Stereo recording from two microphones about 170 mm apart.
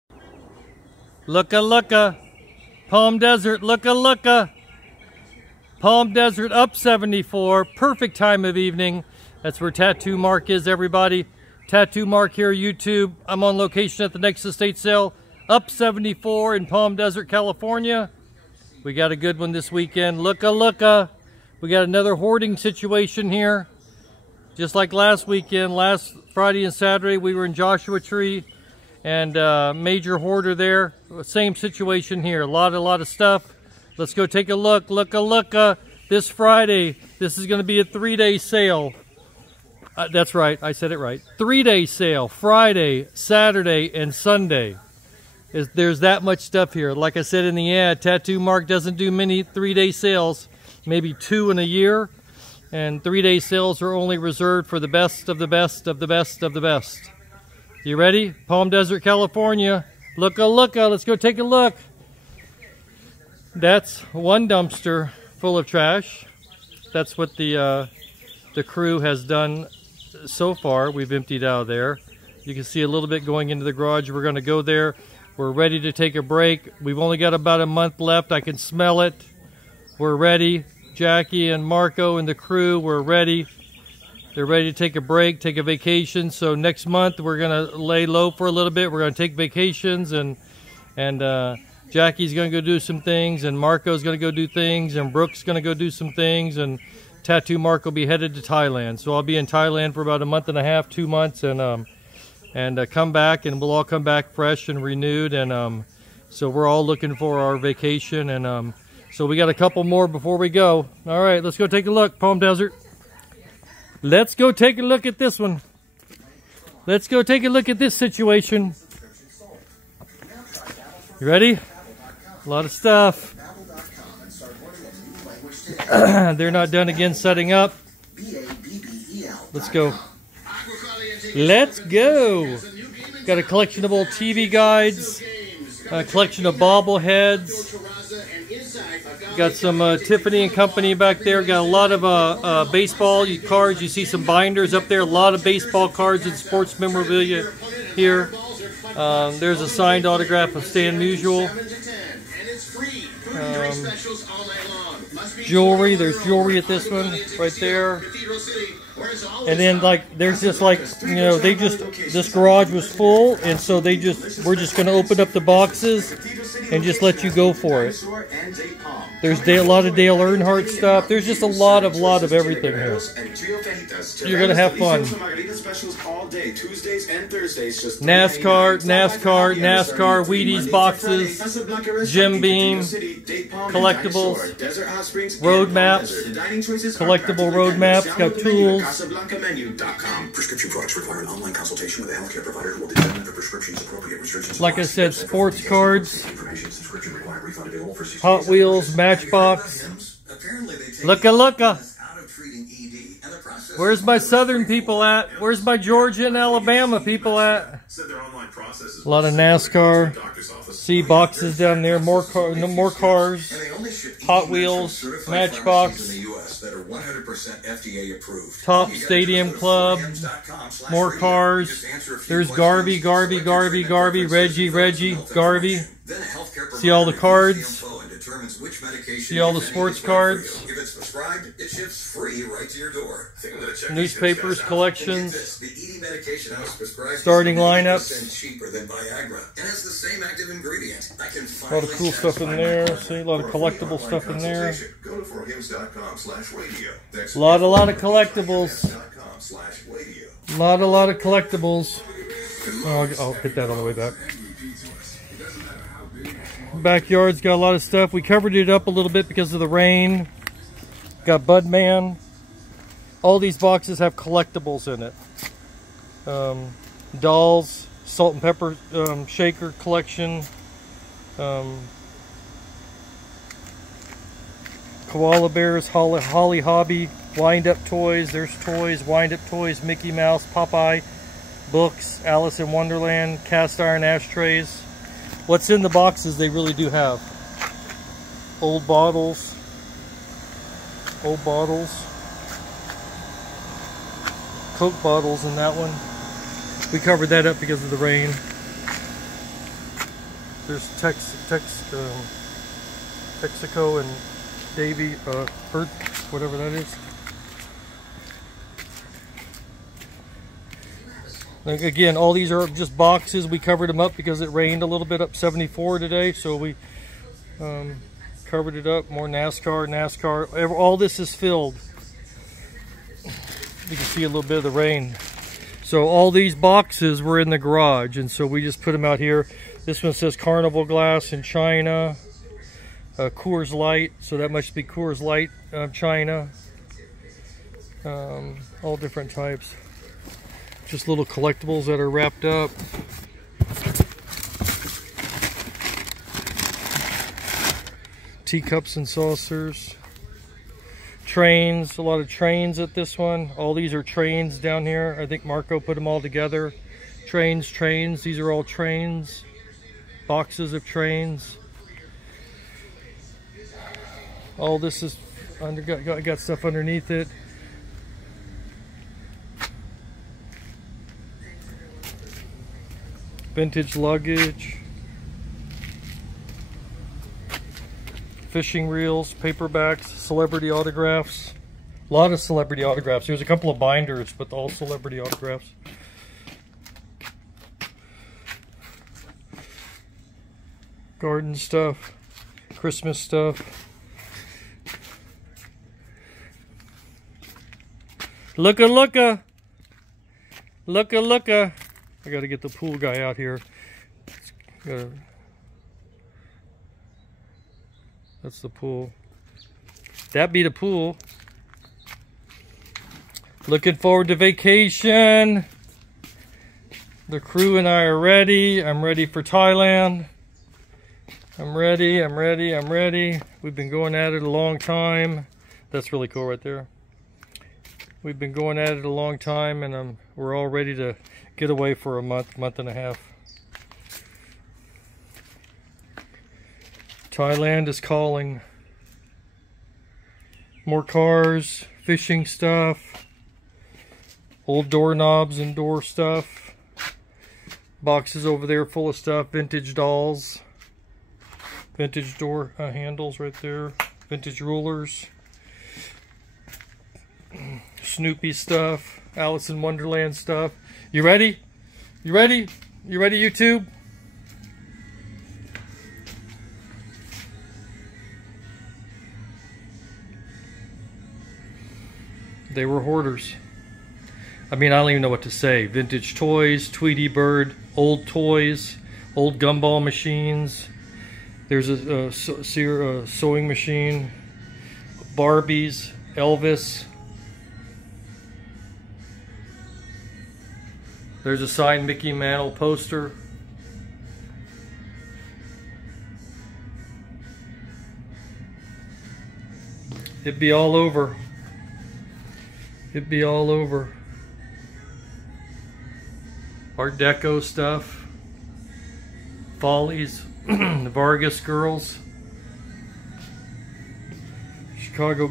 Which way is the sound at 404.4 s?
10° left (ahead or behind).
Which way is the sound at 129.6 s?
Centre (ahead or behind).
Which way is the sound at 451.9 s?
10° left (ahead or behind).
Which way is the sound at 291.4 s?
10° left (ahead or behind).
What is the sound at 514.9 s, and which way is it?
Speech, 10° left (ahead or behind).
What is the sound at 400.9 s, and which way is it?
Speech, 10° left (ahead or behind).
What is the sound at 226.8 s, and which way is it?
Speech, 10° left (ahead or behind).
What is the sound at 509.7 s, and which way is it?
Speech, 10° left (ahead or behind).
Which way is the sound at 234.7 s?
10° left (ahead or behind).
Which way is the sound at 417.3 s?
15° left (ahead or behind).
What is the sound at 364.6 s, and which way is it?
Speech, 10° left (ahead or behind).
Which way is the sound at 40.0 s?
10° left (ahead or behind).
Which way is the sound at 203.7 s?
15° left (ahead or behind).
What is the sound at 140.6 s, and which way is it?
A man's voice, centre (ahead or behind).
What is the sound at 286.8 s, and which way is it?
Speech, 25° left (ahead or behind).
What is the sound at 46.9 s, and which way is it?
Speech, centre (ahead or behind).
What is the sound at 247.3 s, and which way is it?
Speech, 10° left (ahead or behind).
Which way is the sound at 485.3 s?
5° left (ahead or behind).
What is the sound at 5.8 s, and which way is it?
A man's voice, 5° left (ahead or behind).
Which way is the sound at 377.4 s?
Centre (ahead or behind).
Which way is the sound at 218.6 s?
10° left (ahead or behind).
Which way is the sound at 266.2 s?
15° left (ahead or behind).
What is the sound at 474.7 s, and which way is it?
Speech, 5° left (ahead or behind).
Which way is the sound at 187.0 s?
10° left (ahead or behind).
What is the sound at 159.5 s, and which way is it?
A man's voice, 10° left (ahead or behind).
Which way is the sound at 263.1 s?
10° left (ahead or behind).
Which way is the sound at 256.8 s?
10° left (ahead or behind).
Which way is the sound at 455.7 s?
15° left (ahead or behind).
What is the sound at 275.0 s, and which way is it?
Speech, 10° left (ahead or behind).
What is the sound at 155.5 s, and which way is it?
Speech, 10° left (ahead or behind).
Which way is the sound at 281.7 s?
15° left (ahead or behind).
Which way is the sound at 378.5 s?
10° left (ahead or behind).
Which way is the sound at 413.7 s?
15° left (ahead or behind).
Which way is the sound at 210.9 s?
10° left (ahead or behind).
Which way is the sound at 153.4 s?
5° left (ahead or behind).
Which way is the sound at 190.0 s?
90° left.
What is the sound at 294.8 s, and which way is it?
Speech, 10° left (ahead or behind).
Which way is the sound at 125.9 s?
15° left (ahead or behind).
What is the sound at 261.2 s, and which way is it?
Speech, 15° left (ahead or behind).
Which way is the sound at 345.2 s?
40° left (ahead or behind).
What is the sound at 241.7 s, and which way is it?
Speech, 20° left (ahead or behind).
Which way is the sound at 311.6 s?
10° left (ahead or behind).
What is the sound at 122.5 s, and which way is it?
Speech, 10° left (ahead or behind).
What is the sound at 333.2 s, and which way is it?
Speech, 15° left (ahead or behind).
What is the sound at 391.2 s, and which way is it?
Speech, 10° left (ahead or behind).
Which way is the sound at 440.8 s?
10° left (ahead or behind).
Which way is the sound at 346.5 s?
25° left (ahead or behind).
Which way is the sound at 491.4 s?
10° left (ahead or behind).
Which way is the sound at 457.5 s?
15° left (ahead or behind).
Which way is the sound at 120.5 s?
15° left (ahead or behind).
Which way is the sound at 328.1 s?
10° left (ahead or behind).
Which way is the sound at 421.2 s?
10° left (ahead or behind).